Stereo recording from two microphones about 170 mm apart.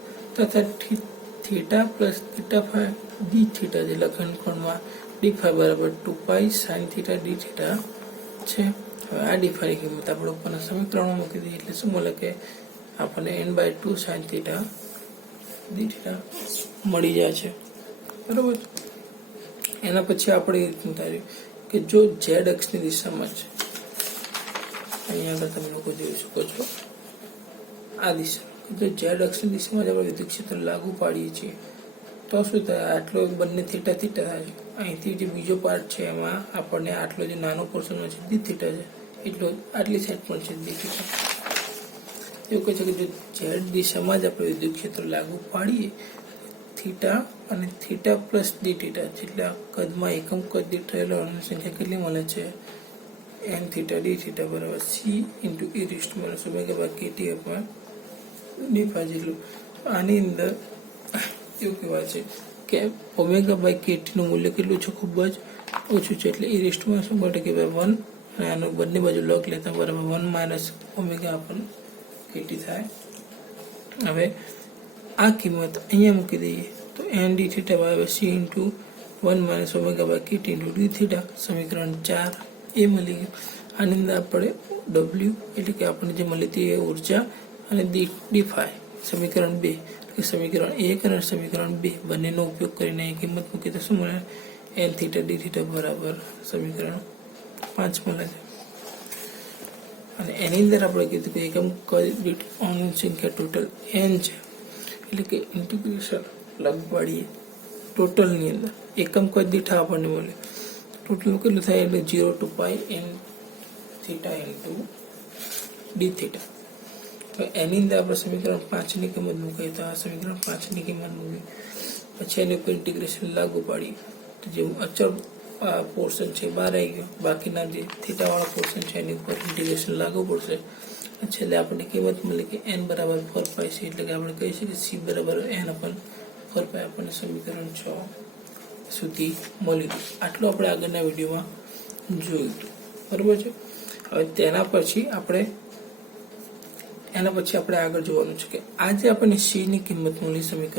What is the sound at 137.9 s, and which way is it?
A man's voice, 55° right (ahead or behind).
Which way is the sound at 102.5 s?
65° right (ahead or behind).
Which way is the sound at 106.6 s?
90° right.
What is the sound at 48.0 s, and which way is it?
Speech, 75° right (ahead or behind).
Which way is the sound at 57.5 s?
70° right (ahead or behind).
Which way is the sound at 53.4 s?
70° right (ahead or behind).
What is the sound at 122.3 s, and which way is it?
Speech, 70° right (ahead or behind).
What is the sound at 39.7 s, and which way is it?
Speech, 65° right (ahead or behind).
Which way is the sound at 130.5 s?
90° right.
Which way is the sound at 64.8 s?
80° right.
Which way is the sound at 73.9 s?
80° right.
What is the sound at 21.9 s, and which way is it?
Speech, 75° right (ahead or behind).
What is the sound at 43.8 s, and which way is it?
Speech, 60° right (ahead or behind).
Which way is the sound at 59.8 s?
75° right (ahead or behind).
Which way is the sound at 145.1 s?
85° right.